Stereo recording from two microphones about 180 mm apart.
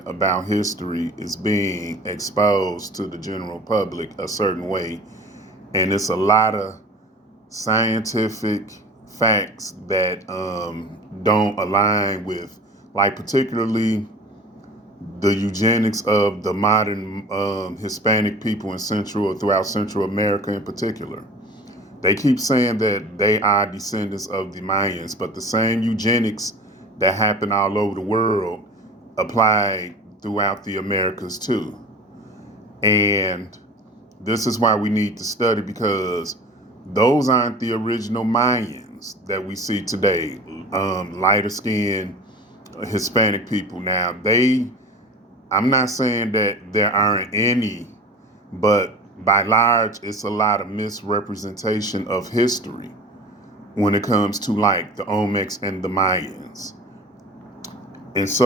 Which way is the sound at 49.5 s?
15° left (ahead or behind).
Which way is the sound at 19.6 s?
20° left (ahead or behind).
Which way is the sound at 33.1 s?
20° left (ahead or behind).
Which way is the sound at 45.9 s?
20° left (ahead or behind).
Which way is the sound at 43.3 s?
20° left (ahead or behind).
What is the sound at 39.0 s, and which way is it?
Speech, 20° left (ahead or behind).